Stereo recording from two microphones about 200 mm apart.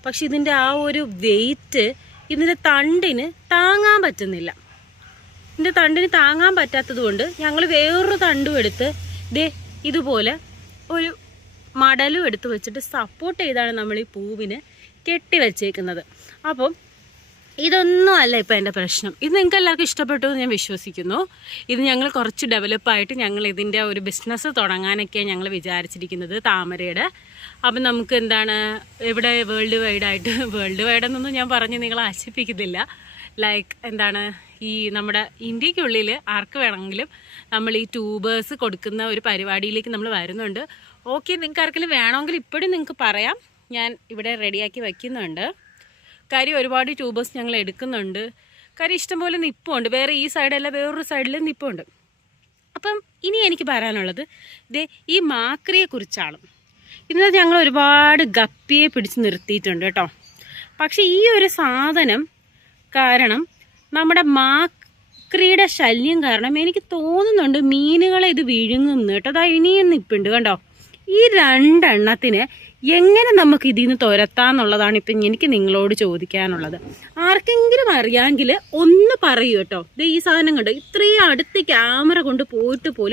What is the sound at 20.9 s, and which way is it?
Speech, 5° right (ahead or behind).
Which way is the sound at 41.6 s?
5° right (ahead or behind).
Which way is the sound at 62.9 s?
10° right (ahead or behind).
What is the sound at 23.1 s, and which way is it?
Speech, centre (ahead or behind).